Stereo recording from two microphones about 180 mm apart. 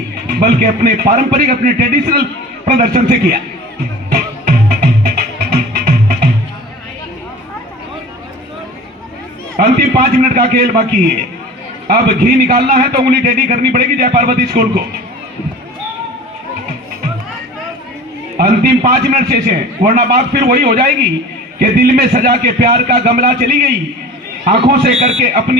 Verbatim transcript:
बल्कि अपने पारंपरिक अपने ट्रेडिशनल प्रदर्शन से किया। अंतिम पांच मिनट का खेल बाकी है। अब घी निकालना है तो उंगली टेढ़ी करनी पड़ेगी जय पार्वती स्कूल को। अंतिम पांच मिनट शेष है, वरना बात फिर वही हो जाएगी कि दिल में सजा के प्यार का गमला चली गई, आंखों से करके अपनी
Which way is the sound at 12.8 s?
50° right (ahead or behind).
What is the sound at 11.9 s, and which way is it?
Speech, 55° right (ahead or behind).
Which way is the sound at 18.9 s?
50° right (ahead or behind).